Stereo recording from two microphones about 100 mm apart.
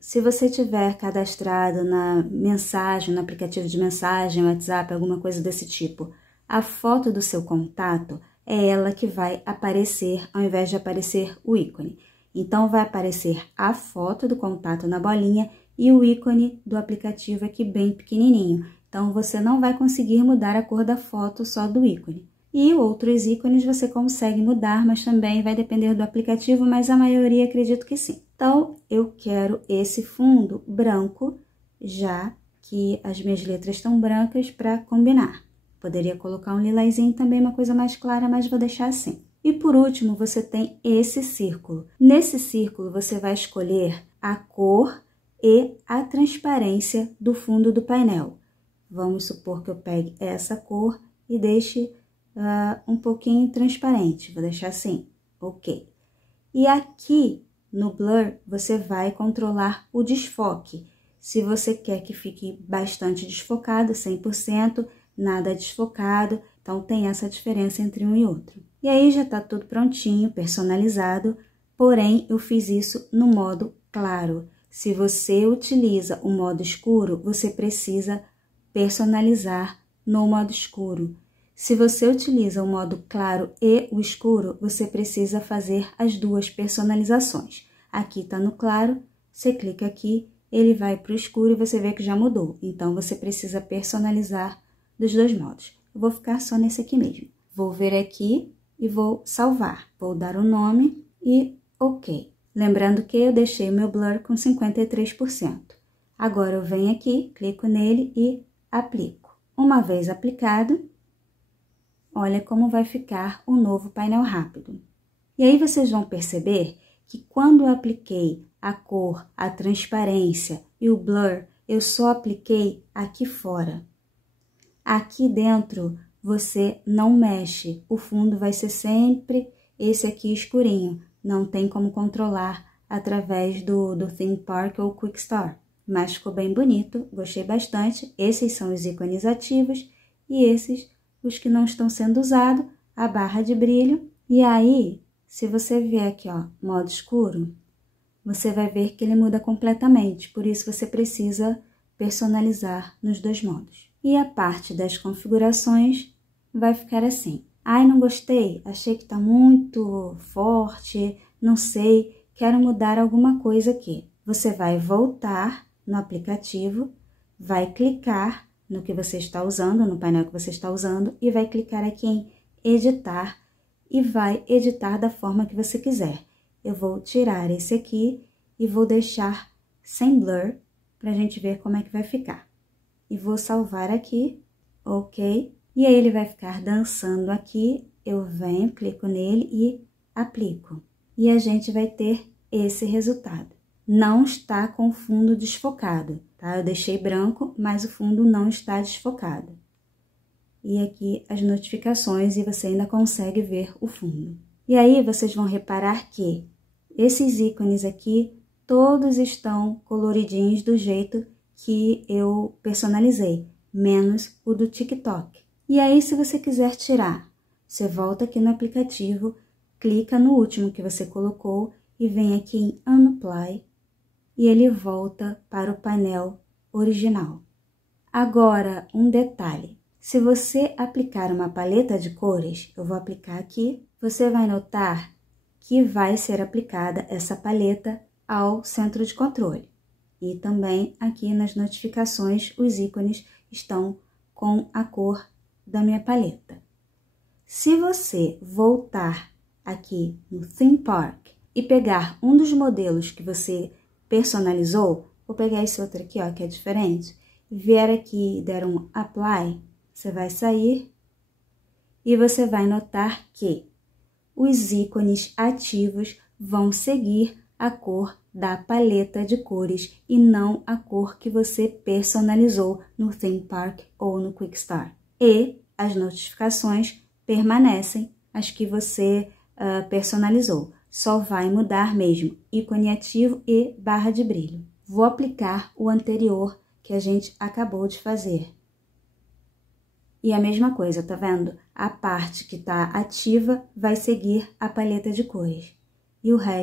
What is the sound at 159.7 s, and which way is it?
Speech, 20° right (ahead or behind).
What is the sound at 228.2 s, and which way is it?
A woman's voice, 15° right (ahead or behind).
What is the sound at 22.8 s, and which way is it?
Speech, 20° right (ahead or behind).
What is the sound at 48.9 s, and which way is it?
Speech, 30° right (ahead or behind).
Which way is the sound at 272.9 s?
30° right (ahead or behind).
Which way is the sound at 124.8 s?
30° right (ahead or behind).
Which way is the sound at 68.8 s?
25° right (ahead or behind).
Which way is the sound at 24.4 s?
15° right (ahead or behind).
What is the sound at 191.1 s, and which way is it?
A woman's voice, 35° right (ahead or behind).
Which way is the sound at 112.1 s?
20° right (ahead or behind).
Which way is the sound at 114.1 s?
20° right (ahead or behind).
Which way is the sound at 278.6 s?
25° right (ahead or behind).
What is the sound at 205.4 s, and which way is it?
Speech, 30° right (ahead or behind).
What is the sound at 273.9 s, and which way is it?
Speech, 20° right (ahead or behind).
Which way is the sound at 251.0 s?
20° right (ahead or behind).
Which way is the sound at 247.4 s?
35° right (ahead or behind).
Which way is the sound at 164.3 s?
30° right (ahead or behind).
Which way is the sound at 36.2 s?
10° right (ahead or behind).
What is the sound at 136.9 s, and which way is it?
Speech, 25° right (ahead or behind).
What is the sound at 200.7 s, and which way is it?
A woman's voice, 20° right (ahead or behind).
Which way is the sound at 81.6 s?
30° right (ahead or behind).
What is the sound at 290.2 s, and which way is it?
A woman's voice, 20° right (ahead or behind).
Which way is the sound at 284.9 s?
30° right (ahead or behind).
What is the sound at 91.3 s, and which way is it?
Speech, 25° right (ahead or behind).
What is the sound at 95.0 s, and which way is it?
Speech, 20° right (ahead or behind).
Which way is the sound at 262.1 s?
20° right (ahead or behind).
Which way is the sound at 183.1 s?
35° right (ahead or behind).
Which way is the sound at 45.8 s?
25° right (ahead or behind).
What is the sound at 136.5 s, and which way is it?
Speech, 10° right (ahead or behind).